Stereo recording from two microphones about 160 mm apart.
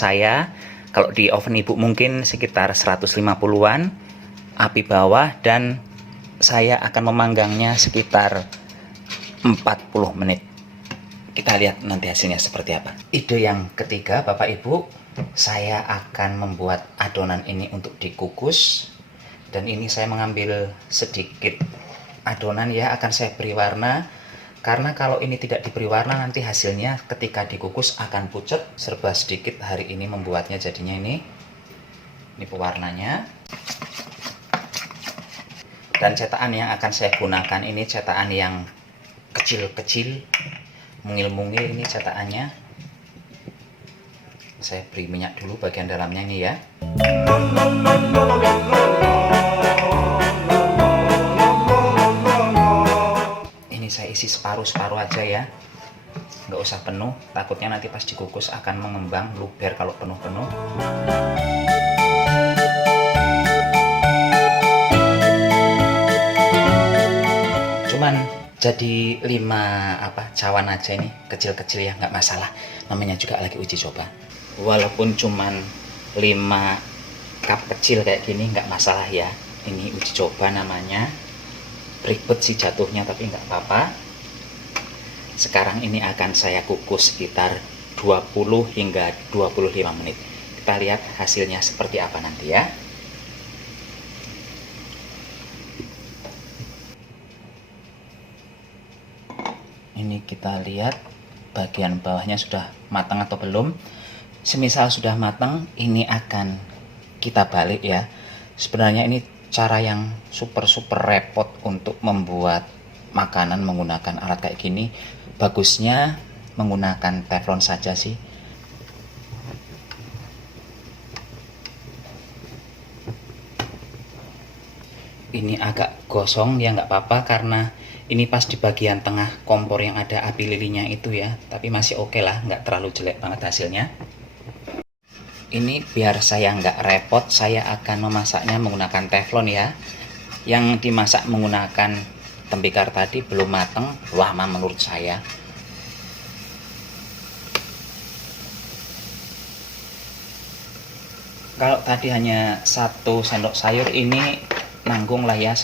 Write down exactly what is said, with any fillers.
saya. Kalau di oven ibu mungkin sekitar seratus lima puluhan api bawah, dan saya akan memanggangnya sekitar empat puluh menit. Kita lihat nanti hasilnya seperti apa. Ide yang ketiga, Bapak Ibu, saya akan membuat adonan ini untuk dikukus. Dan ini saya mengambil sedikit adonan ya, akan saya beri warna. Karena kalau ini tidak diberi warna, nanti hasilnya ketika dikukus akan pucat. Serba sedikit hari ini membuatnya, jadinya ini ini pewarnanya. Dan cetakan yang akan saya gunakan ini cetakan yang kecil-kecil, mungil-mungil. Ini cetakannya. Saya beri minyak dulu bagian dalamnya ini ya. Saya isi separuh-separuh aja ya, nggak usah penuh, takutnya nanti pas dikukus akan mengembang luber kalau penuh-penuh. Cuman jadi lima apa cawan aja ini, kecil-kecil ya, nggak masalah, namanya juga lagi uji coba. Walaupun cuman lima cup kecil kayak gini nggak masalah ya, ini uji coba namanya. Ribet sih jatuhnya, tapi nggak apa-apa. Sekarang ini akan saya kukus sekitar dua puluh hingga dua puluh lima menit. Kita lihat hasilnya seperti apa nanti ya. Ini kita lihat bagian bawahnya sudah matang atau belum. Semisal sudah matang, ini akan kita balik ya. Sebenarnya ini cara yang super-super repot untuk membuat makanan menggunakan alat kayak gini. Bagusnya menggunakan teflon saja sih. Ini agak gosong ya, nggak apa-apa, karena ini pas di bagian tengah kompor yang ada api lilinnya itu ya. Tapi masih oke okay lah, nggak terlalu jelek banget hasilnya. Ini biar saya nggak repot, saya akan memasaknya menggunakan teflon ya. Yang dimasak menggunakan tembikar tadi belum matang, lama menurut saya. Kalau tadi hanya satu sendok sayur, ini nanggung lah ya.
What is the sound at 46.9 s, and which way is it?
Music, centre (ahead or behind).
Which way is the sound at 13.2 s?
15° left (ahead or behind).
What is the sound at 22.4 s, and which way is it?
Speech, 20° left (ahead or behind).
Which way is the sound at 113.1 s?
30° left (ahead or behind).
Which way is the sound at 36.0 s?
15° left (ahead or behind).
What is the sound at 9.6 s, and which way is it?
Speech, 20° right (ahead or behind).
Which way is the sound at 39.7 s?
15° left (ahead or behind).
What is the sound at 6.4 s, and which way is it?
Speech, 20° right (ahead or behind).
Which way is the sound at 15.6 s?
20° left (ahead or behind).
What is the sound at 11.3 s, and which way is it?
Speech, 35° right (ahead or behind).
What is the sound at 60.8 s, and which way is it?
Music, centre (ahead or behind).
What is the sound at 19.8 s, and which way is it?
Speech, 20° left (ahead or behind).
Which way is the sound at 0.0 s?
10° right (ahead or behind).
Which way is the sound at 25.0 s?
20° left (ahead or behind).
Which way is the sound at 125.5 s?
40° left (ahead or behind).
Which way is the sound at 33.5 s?
Centre (ahead or behind).